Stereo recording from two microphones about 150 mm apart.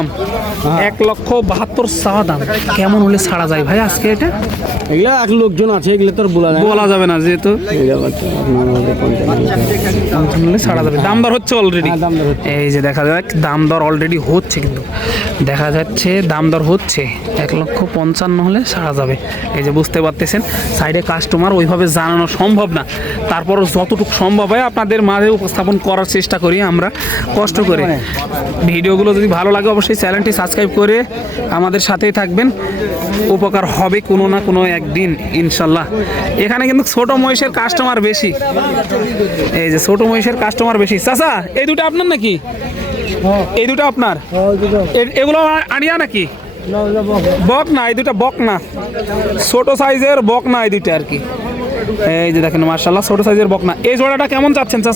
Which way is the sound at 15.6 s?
10° left (ahead or behind).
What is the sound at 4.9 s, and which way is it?
Speech, 45° right (ahead or behind).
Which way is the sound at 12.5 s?
15° left (ahead or behind).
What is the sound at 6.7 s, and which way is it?
Speech, 10° left (ahead or behind).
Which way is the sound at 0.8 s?
10° left (ahead or behind).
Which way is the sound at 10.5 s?
10° left (ahead or behind).